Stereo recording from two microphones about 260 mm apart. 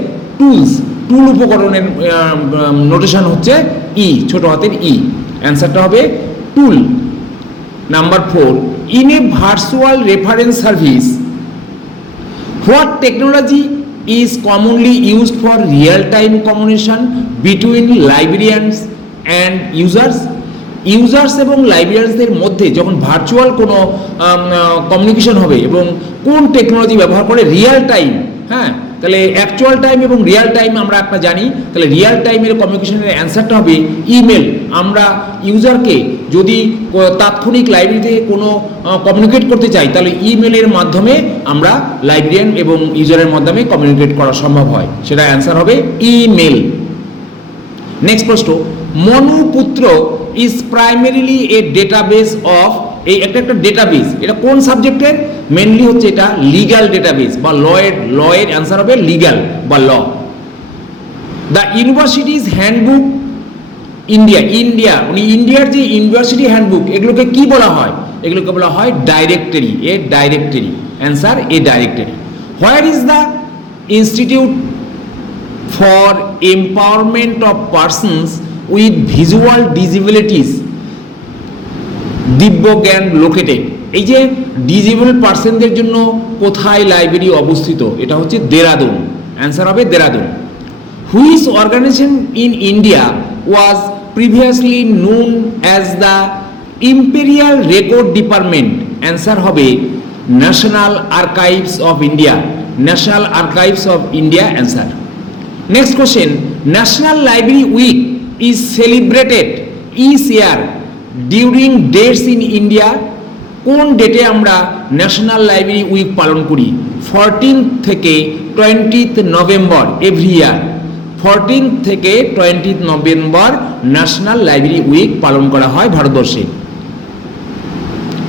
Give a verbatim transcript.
Tools, টুল উপকরণের notation হচ্ছে ই, ছোট হাতের ই। অ্যান্সারটা হবে টুল। Number four, in a virtual reference service what technology is commonly used for real-time communication between librarians and users? Users এবং লাইব্রেরিয়ানসদের মধ্যে যখন ভার্চুয়াল কোনো কমিউনিকেশন হবে এবং কোন টেকনোলজি ব্যবহার করে রিয়েল টাইম, হ্যাঁ তাহলে অ্যাকচুয়াল টাইম এবং রিয়েল টাইম আমরা একটা জানি, তাহলে রিয়েল টাইমের কমিউনিকেশনের অ্যান্সারটা হবে ইমেল। আমরা ইউজারকে যদি তাৎক্ষণিক লাইব্রেরিতে কোনো কমিউনিকেট করতে চাই তাহলে ইমেলের মাধ্যমে আমরা লাইব্রেরিয়ান এবং ইউজারের মাধ্যমে কমিউনিকেট করা সম্ভব হয়, সেটা অ্যান্সার হবে ইমেল। নেক্সট প্রশ্ন, মনুপুত্র is primarily a database of, এই একটা একটা ডেটাবেস, এটা কোন সাবজেক্টের? মেনলি হচ্ছে এটা লিগ্যাল ডেটাবেস বা লয়ের, লয়ের অ্যান্সার হবে লিগ্যাল বা ল। The universities handbook India, India উনি ইন্ডিয়ার যে ইউনিভার্সিটি হ্যান্ডবুক এগুলোকে কি বলা হয়? এগুলোকে বলা হয় directory, A directory, answer A directory. Where is the institute for empowerment of persons with visual disabilities দিব্য জ্ঞান লোকেটেড? এই যে ডিজেবল পার্সনদের জন্য কোথায় লাইব্রেরি অবস্থিত? এটা হচ্ছে দেরাদুন, অ্যান্সার হবে Dehradun. Which organisation in India was previously known as the imperial record department? Answer হবে national archives of India, national archives of India answer. Next question, national library week is celebrated each year during dates in India? কোন ডেটে আমরা national library week পালন করি? Fourteenth থেকে twentieth November every year, fourteenth থেকে twentieth November national library week পালন করা হয় ভারতবর্ষে।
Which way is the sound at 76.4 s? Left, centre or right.
Left.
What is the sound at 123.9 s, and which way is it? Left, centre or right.
A man's voice, centre.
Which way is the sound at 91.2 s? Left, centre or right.
Left.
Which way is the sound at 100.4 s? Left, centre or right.
Left.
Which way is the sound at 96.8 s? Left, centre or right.
Left.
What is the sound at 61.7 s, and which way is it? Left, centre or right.
A man's voice, left.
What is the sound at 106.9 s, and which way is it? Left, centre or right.
A man's voice, left.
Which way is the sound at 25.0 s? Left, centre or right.
Left.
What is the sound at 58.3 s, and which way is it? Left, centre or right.
A man's voice, left.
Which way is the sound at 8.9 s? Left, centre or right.
Left.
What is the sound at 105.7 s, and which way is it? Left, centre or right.
A man's voice, left.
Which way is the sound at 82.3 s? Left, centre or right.
Left.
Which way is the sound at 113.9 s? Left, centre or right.
Left.